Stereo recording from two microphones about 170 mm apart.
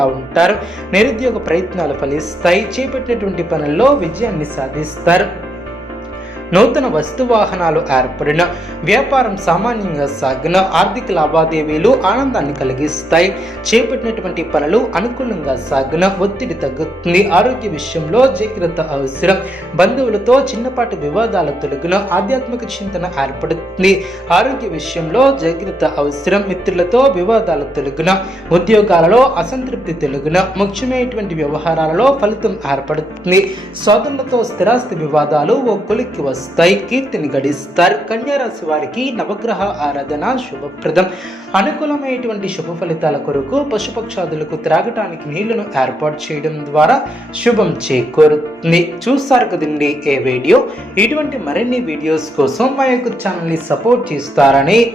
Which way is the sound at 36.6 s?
Centre (ahead or behind).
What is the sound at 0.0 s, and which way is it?
Speech, 5° right (ahead or behind).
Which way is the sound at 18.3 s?
10° right (ahead or behind).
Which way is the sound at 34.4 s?
10° right (ahead or behind).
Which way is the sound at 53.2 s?
10° right (ahead or behind).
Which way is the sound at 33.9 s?
25° right (ahead or behind).